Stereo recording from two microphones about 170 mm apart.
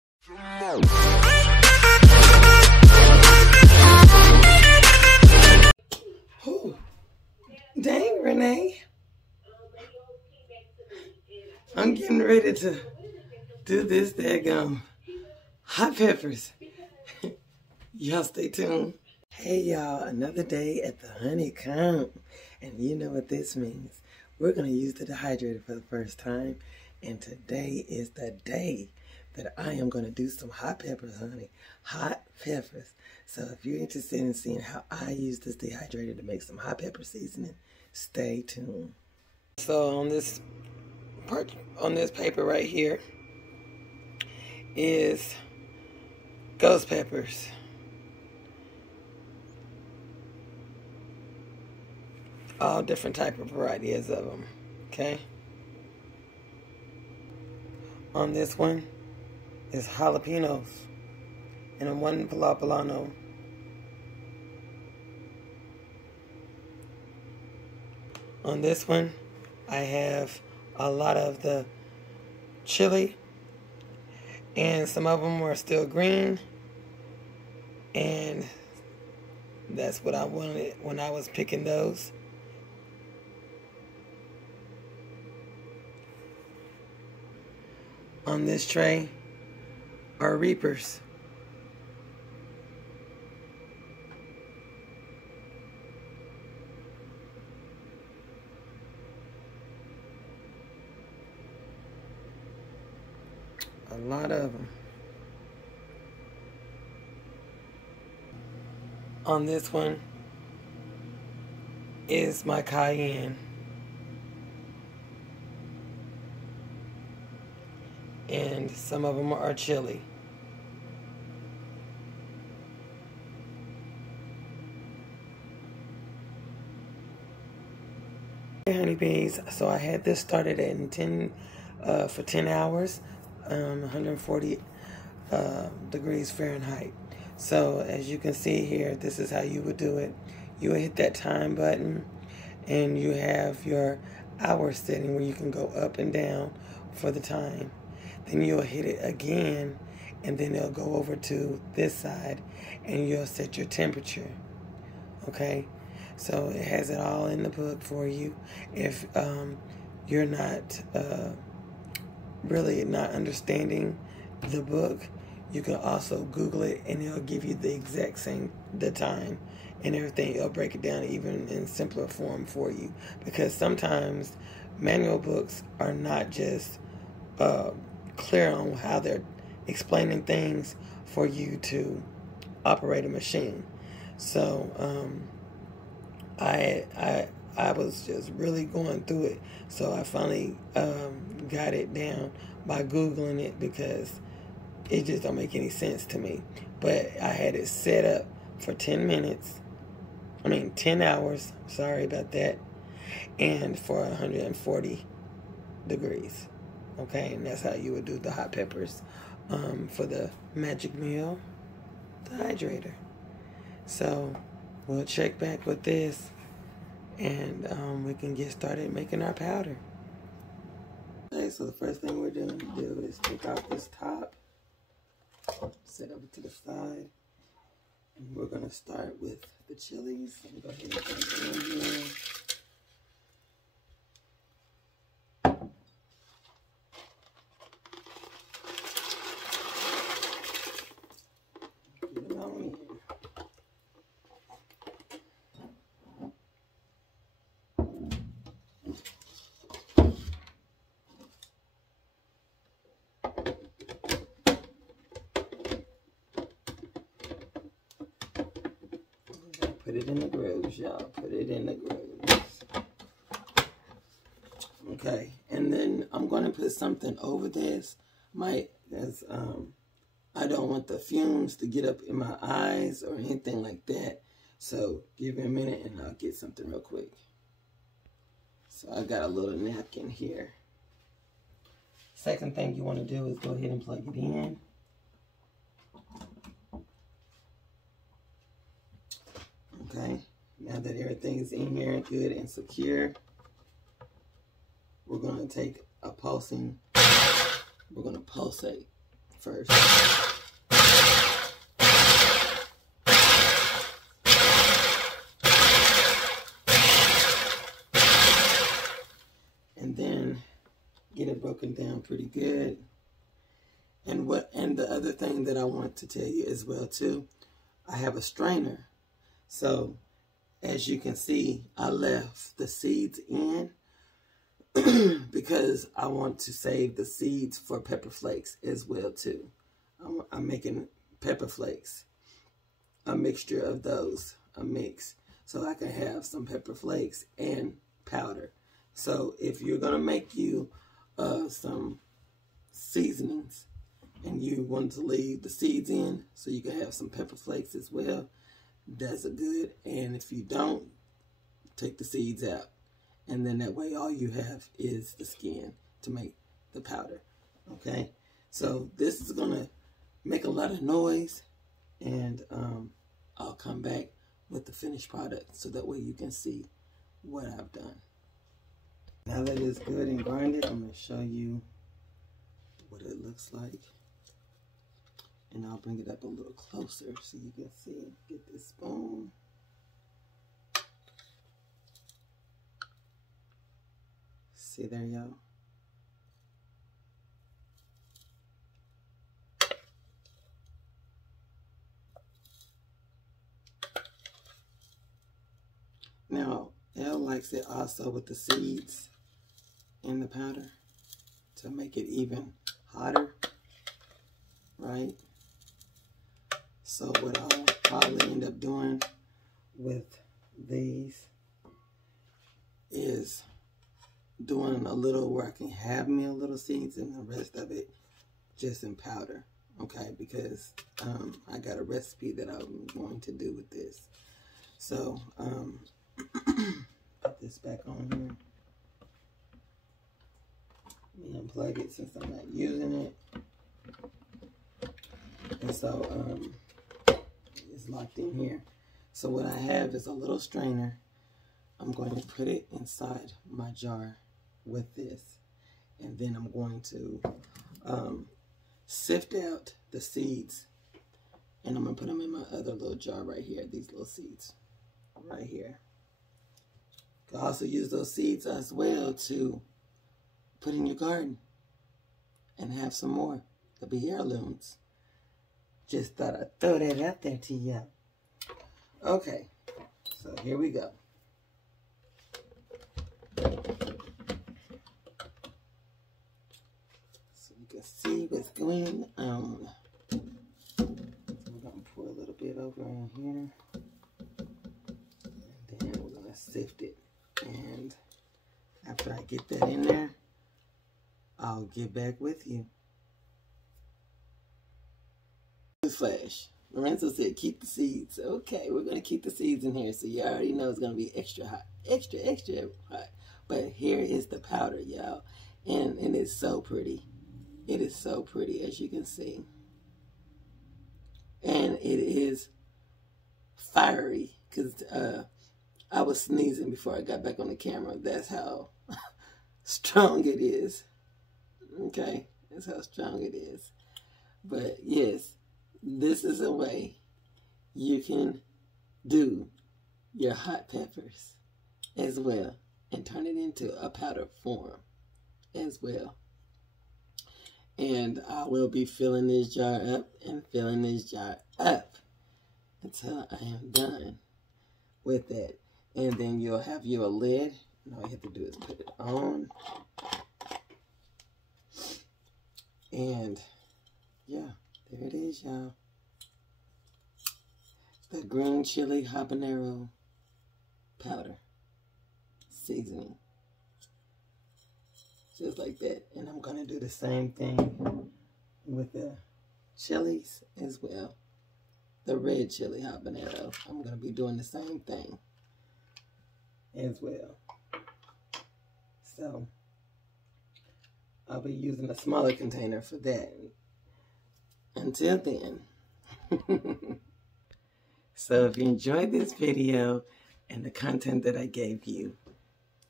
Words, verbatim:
Oh, dang, Renee. I'm getting ready to do this daggum hot peppers. Y'all stay tuned. Hey y'all, another day at the honeycomb. And you know what this means. We're going to use the dehydrator for the first time. And today is the day that I am going to do some hot peppers, honey. Hot peppers. So if you're interested in seeing how I use this dehydrator to make some hot pepper seasoning, stay tuned. So on this part, on this paper right here is ghost peppers. All different type of varieties of them, okay? On this one is jalapenos and one poblano. On this one, I have a lot of the chili, and some of them are still green, and that's what I wanted when I was picking those. On this tray are reapers. A lot of them. On this one is my cayenne. And some of them are chili. Hey honeybees, so I had this started at ten uh, for ten hours, um, one hundred forty uh, degrees Fahrenheit. So as you can see here, this is how you would do it. You would hit that time button, and you have your hour setting where you can go up and down for the time. Then you'll hit it again, and then it'll go over to this side, and you'll set your temperature. Okay, so it has it all in the book for you. If um, you're not uh, really not understanding the book, you can also Google it, and it'll give you the exact same, the time and everything. It'll break it down even in simpler form for you, because sometimes manual books are not just uh, clear on how they're explaining things for you to operate a machine. So um, I I I was just really going through it. So I finally um, got it down by Googling it, because it just don't make any sense to me. But I had it set up for ten minutes. I mean ten hours. Sorry about that. And for one hundred forty degrees. Okay, and that's how you would do the hot peppers um, for the Magic Meal dehydrator. So we'll check back with this, and um, we can get started making our powder. Okay, so the first thing we're going to do is take off this top, set it to the side, and we're going to start with the chilies. I'm going to go ahead and put them in here. Put it in the grooves, y'all. Put it in the grooves. Okay, and then I'm going to put something over this. My, that's, um, I don't want the fumes to get up in my eyes or anything like that. So give me a minute and I'll get something real quick. So I got a little napkin here. Second thing you want to do is go ahead and plug it in. Okay, now that everything is in here and good and secure, we're going to take a pulsing, we're going to pulsate first. And then get it broken down pretty good. And what and the other thing that I want to tell you as well too, I have a strainer. So as you can see, I left the seeds in because I want to save the seeds for pepper flakes as well too. I'm, I'm making pepper flakes, a mixture of those, a mix, so I can have some pepper flakes and powder. So if you're gonna make you uh, some seasonings and you want to leave the seeds in so you can have some pepper flakes as well, that's a good. And if you don't, take the seeds out, and then that way all you have is the skin to make the powder. Okay, so this is gonna make a lot of noise, and um, I'll come back with the finished product so that way you can see what I've done. Now that it's good and grinded, I'm going to show you what it looks like. And I'll bring it up a little closer so you can see. Get this spoon. See there, y'all? Now, Elle likes it also with the seeds in the powder to make it even hotter, right? So what I'll probably end up doing with these is doing a little where I can have me a little seeds and the rest of it just in powder, okay? Because um, I got a recipe that I'm going to do with this. So, um, put this back on here. Let me unplug it since I'm not using it. And so um, it's locked in here. So what I have is a little strainer. I'm going to put it inside my jar with this. And then I'm going to um, sift out the seeds. And I'm going to put them in my other little jar right here. These little seeds right here. You can also use those seeds as well to put in your garden and have some more. They'll be heirlooms. Just thought I'd throw that out there to you. Okay, so here we go. So you can see what's going on. So we're going to pour a little bit over in here. And then we're going to sift it. And after I get that in there, I'll get back with you. Newsflash. Lorenzo said keep the seeds. Okay, we're going to keep the seeds in here. So you already know it's going to be extra hot. Extra, extra hot. But here is the powder, y'all. And, and it's so pretty. It is so pretty, as you can see. And it is fiery. Because uh, I was sneezing before I got back on the camera. That's how strong it is. Okay, that's how strong it is. But yes, this is a way you can do your hot peppers as well and turn it into a powder form as well. And I will be filling this jar up and filling this jar up until I am done with that. And then you'll have your lid. And all you have to do is put it on. And yeah, there it is, y'all. The green chili habanero powder seasoning. Just like that. And I'm going to do the same thing with the chilies as well. The red chili habanero. I'm going to be doing the same thing as well. So I'll be using a smaller container for that. Until then. So if you enjoyed this video and the content that I gave you,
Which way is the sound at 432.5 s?
20° right (ahead or behind).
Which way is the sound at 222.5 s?
5° left (ahead or behind).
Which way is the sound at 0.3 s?
Centre (ahead or behind).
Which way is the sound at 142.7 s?
Centre (ahead or behind).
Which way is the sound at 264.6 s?
15° right (ahead or behind).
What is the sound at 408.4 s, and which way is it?
Speech, 20° right (ahead or behind).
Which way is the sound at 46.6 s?
5° left (ahead or behind).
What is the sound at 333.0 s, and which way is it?
Speech, 15° right (ahead or behind).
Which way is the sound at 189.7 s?
Centre (ahead or behind).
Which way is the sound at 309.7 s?
20° right (ahead or behind).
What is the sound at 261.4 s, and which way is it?
Speech, 10° right (ahead or behind).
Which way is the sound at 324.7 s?
20° right (ahead or behind).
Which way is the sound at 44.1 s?
5° left (ahead or behind).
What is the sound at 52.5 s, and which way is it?
Speech, 5° left (ahead or behind).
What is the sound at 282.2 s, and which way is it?
Speech, centre (ahead or behind).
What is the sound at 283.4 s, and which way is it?
Speech, 10° left (ahead or behind).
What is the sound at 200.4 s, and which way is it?
Speech, 5° left (ahead or behind).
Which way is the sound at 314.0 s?
25° right (ahead or behind).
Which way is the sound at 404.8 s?
25° right (ahead or behind).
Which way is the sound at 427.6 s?
15° right (ahead or behind).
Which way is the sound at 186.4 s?
Centre (ahead or behind).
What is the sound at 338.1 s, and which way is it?
Music, 20° right (ahead or behind).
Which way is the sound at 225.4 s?
15° right (ahead or behind).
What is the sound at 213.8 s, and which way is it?
Speech, centre (ahead or behind).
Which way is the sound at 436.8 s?
5° left (ahead or behind).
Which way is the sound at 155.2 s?
Centre (ahead or behind).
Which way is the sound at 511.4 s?
25° right (ahead or behind).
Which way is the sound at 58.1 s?
15° right (ahead or behind).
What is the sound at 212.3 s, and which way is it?
Speech, centre (ahead or behind).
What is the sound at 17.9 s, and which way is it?
Speech, centre (ahead or behind).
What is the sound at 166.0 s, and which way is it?
Speech, centre (ahead or behind).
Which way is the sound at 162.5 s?
Centre (ahead or behind).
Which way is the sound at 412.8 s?
25° right (ahead or behind).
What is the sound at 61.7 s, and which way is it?
A man's voice, 15° right (ahead or behind).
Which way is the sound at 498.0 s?
25° right (ahead or behind).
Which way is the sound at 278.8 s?
25° right (ahead or behind).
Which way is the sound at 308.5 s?
5° left (ahead or behind).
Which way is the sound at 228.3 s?
15° right (ahead or behind).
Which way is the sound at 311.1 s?
20° right (ahead or behind).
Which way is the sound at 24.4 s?
Centre (ahead or behind).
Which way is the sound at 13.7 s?
Centre (ahead or behind).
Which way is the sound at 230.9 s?
10° left (ahead or behind).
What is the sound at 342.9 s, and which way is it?
Music, 20° right (ahead or behind).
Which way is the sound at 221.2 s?
25° right (ahead or behind).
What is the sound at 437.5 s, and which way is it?
Speech, 15° right (ahead or behind).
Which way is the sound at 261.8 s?
10° left (ahead or behind).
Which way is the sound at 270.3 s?
20° right (ahead or behind).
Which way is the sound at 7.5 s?
Centre (ahead or behind).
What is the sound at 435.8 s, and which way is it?
Speech, 15° right (ahead or behind).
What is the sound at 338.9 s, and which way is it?
Speech, 15° right (ahead or behind).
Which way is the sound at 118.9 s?
Centre (ahead or behind).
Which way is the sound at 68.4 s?
Centre (ahead or behind).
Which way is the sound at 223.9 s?
15° right (ahead or behind).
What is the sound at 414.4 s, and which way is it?
Speech, 20° right (ahead or behind).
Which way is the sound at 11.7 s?
Centre (ahead or behind).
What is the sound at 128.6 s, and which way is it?
Speech, 5° left (ahead or behind).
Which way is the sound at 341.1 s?
20° right (ahead or behind).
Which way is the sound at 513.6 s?
25° right (ahead or behind).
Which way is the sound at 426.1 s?
20° right (ahead or behind).